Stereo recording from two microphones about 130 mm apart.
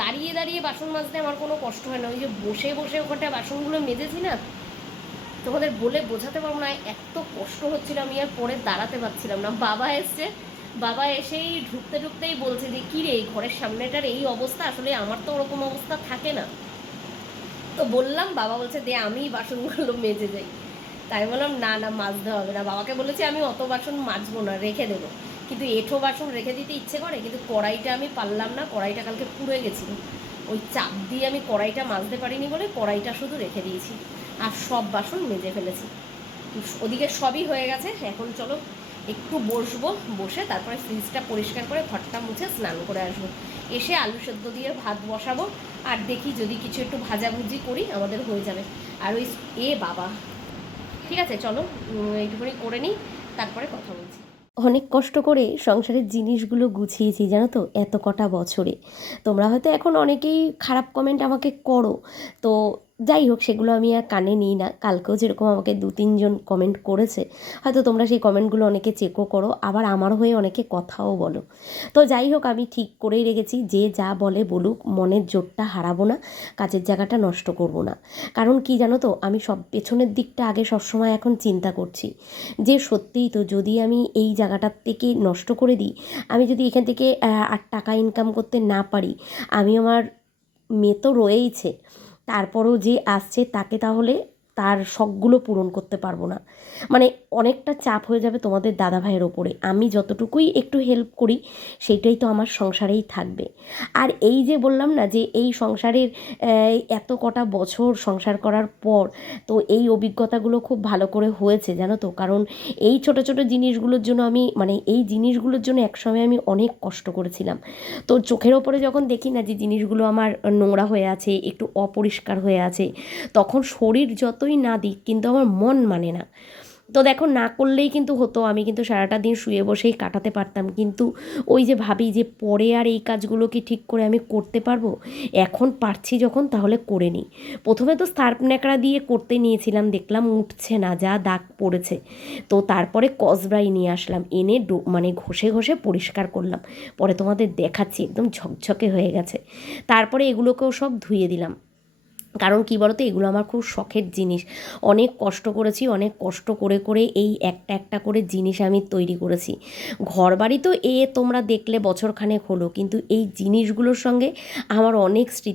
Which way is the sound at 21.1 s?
15° right (ahead or behind).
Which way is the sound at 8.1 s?
10° right (ahead or behind).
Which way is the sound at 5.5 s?
15° right (ahead or behind).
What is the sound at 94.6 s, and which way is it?
Speech, 15° left (ahead or behind).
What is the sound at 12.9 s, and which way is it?
A woman's voice, 15° right (ahead or behind).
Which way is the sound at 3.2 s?
10° right (ahead or behind).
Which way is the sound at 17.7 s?
20° right (ahead or behind).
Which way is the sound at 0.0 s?
10° right (ahead or behind).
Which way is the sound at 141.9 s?
5° left (ahead or behind).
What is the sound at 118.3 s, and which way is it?
Speech, 5° left (ahead or behind).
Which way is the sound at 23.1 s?
15° right (ahead or behind).